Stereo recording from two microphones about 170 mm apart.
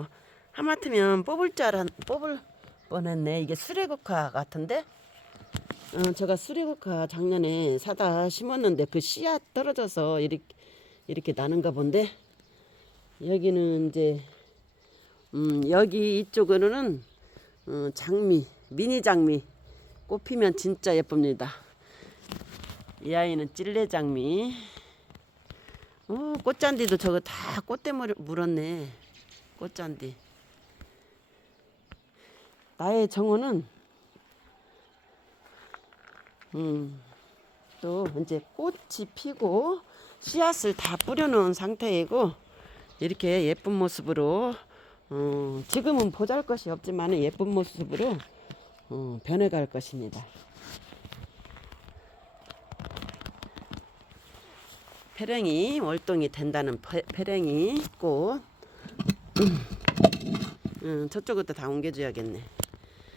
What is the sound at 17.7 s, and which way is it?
Speech, 20° left (ahead or behind).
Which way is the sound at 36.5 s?
30° left (ahead or behind).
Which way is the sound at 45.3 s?
15° left (ahead or behind).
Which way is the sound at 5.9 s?
30° left (ahead or behind).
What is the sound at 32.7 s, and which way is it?
Speech, 20° left (ahead or behind).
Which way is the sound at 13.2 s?
35° left (ahead or behind).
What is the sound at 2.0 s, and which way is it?
Speech, 20° right (ahead or behind).